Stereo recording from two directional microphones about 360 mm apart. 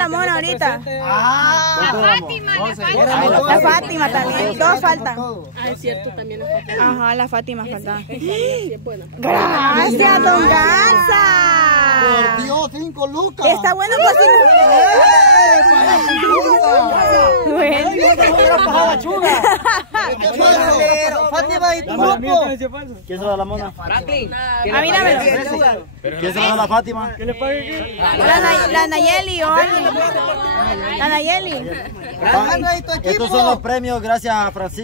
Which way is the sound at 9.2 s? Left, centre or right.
Centre.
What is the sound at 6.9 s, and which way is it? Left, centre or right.
Speech, centre.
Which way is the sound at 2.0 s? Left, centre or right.
Left.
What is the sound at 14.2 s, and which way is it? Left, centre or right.
Speech, right.